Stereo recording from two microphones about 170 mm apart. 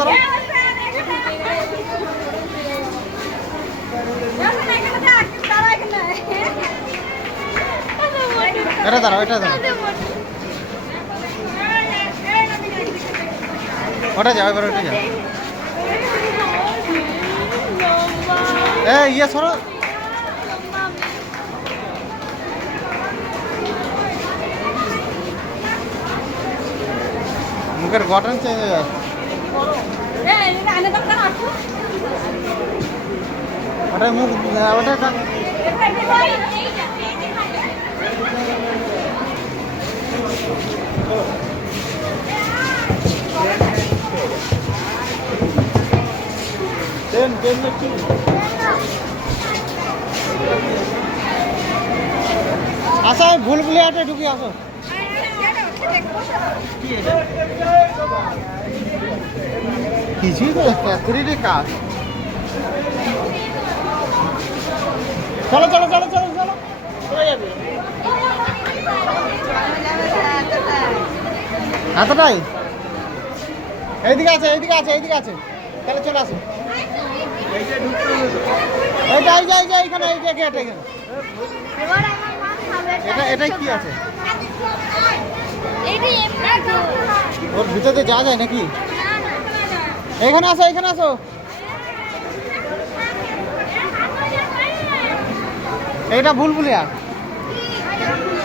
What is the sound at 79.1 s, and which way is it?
Speech, 20° right (ahead or behind).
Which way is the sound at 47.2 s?
20° right (ahead or behind).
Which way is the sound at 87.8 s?
25° right (ahead or behind).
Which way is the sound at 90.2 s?
30° right (ahead or behind).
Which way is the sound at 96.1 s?
5° left (ahead or behind).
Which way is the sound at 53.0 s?
40° right (ahead or behind).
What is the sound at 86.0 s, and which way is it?
Speech, 25° right (ahead or behind).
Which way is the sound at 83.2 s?
Centre (ahead or behind).